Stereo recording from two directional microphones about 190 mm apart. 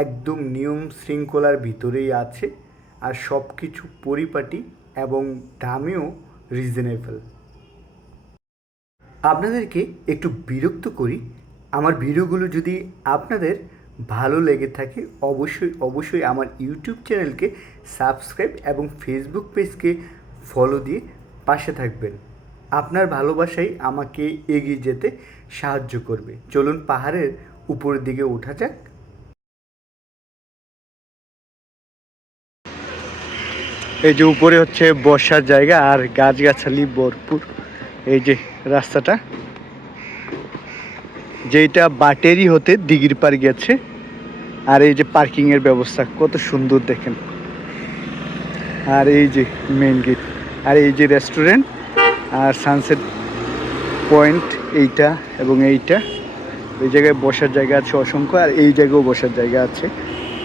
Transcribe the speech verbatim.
একদম নিয়ম শৃঙ্খলার ভিতরেই আছে, আর সব কিছু পরিপাটি এবং দামেও রিজনেবল। আপনাদেরকে একটু বিরক্ত করি, আমার ভিডিওগুলো যদি আপনাদের ভালো লেগে থাকে অবশ্যই অবশ্যই আমার ইউটিউব চ্যানেলকে সাবস্ক্রাইব এবং ফেসবুক পেজকে ফলো দিয়ে পাশে থাকবেন। আপনার ভালোবাসাই আমাকে এগিয়ে যেতে সাহায্য করবে। চলুন পাহাড়ের উপরের দিকে ওঠা যাক। এই যে উপরে হচ্ছে বসার জায়গা আর গাছগাছালি ভরপুর। এই যে রাস্তাটা, যেটা বাটেরি হতে দিঘির পার গেছে, আর এই যে পার্কিং এর ব্যবস্থা কত সুন্দর দেখেন, আর এই যে মেইন গেট, আর এই যে রেস্টুরেন্ট আর সানসেট পয়েন্ট এইটা এবং এইটা। এই জায়গায় বসার জায়গা আছে অসংখ্য, আর এই জায়গায়ও বসার জায়গা আছে।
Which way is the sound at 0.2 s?
5° left (ahead or behind).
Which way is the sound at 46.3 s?
15° left (ahead or behind).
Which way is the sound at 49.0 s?
10° left (ahead or behind).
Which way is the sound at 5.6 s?
10° right (ahead or behind).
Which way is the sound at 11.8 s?
Centre (ahead or behind).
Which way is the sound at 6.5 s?
5° left (ahead or behind).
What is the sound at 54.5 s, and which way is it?
Speech, 15° left (ahead or behind).